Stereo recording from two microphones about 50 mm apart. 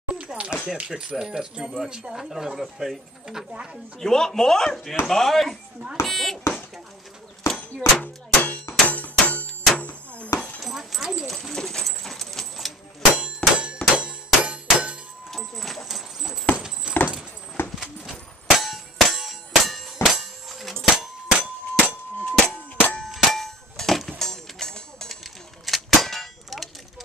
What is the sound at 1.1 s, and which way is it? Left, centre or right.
Speech, centre.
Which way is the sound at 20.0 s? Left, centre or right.
Centre.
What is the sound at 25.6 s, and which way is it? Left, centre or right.
Clang, centre.